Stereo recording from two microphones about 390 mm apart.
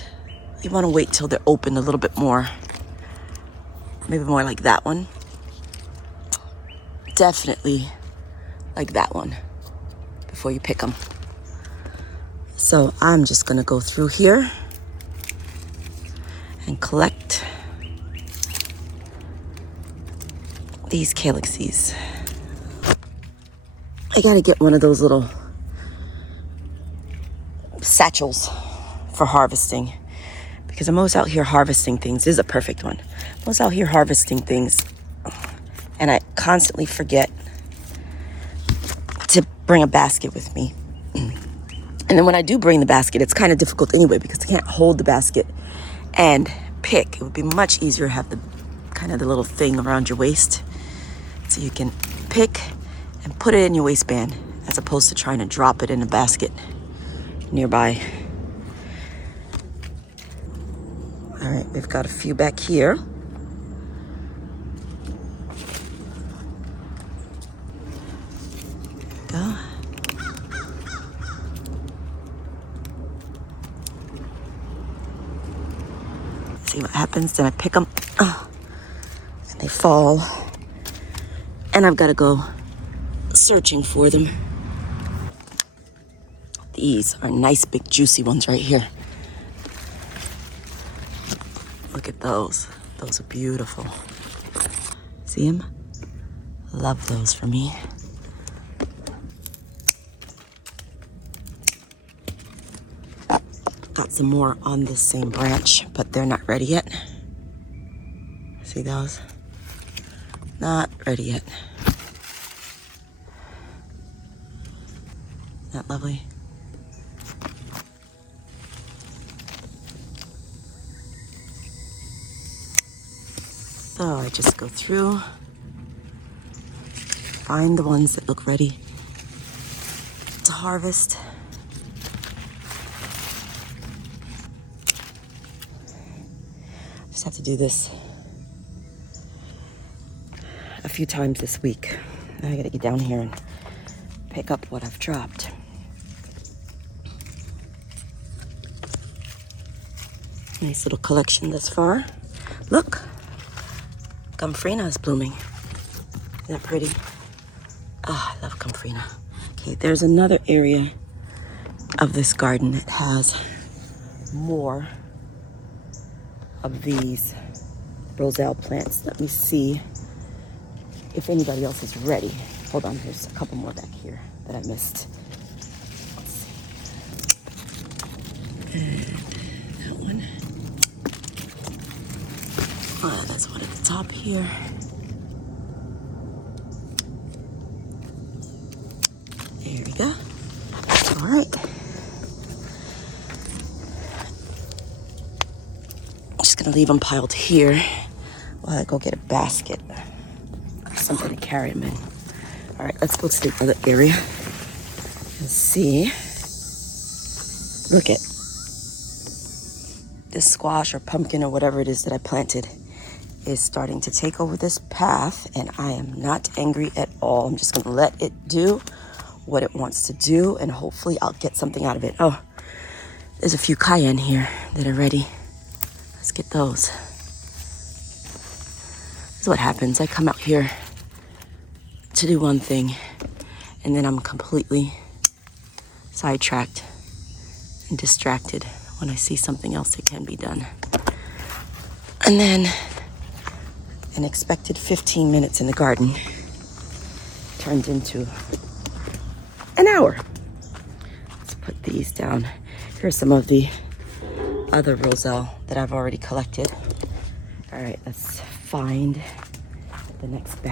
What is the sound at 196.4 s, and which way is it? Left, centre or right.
Speech, left.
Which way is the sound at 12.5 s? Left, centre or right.
Centre.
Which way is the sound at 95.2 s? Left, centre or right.
Centre.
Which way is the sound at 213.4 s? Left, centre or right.
Centre.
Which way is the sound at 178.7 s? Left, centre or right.
Centre.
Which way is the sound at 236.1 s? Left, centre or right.
Centre.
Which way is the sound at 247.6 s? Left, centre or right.
Centre.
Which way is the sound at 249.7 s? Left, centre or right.
Centre.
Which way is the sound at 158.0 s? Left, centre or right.
Centre.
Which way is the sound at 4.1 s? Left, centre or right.
Centre.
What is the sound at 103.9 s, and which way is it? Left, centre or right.
Speech, centre.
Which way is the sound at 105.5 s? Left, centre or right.
Centre.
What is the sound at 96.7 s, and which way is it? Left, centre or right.
Speech, centre.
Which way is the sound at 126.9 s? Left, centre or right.
Right.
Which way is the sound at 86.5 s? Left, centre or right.
Centre.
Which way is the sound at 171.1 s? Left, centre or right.
Centre.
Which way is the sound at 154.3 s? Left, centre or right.
Centre.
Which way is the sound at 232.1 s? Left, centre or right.
Centre.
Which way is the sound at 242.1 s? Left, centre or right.
Centre.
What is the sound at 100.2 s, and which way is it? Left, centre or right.
Typing, centre.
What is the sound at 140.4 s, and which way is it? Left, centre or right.
Speech, centre.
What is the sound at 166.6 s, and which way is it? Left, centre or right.
Speech, centre.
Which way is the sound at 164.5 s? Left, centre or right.
Centre.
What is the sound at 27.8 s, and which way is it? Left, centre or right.
Speech, centre.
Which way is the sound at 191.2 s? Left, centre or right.
Centre.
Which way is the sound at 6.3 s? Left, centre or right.
Centre.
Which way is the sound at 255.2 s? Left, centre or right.
Centre.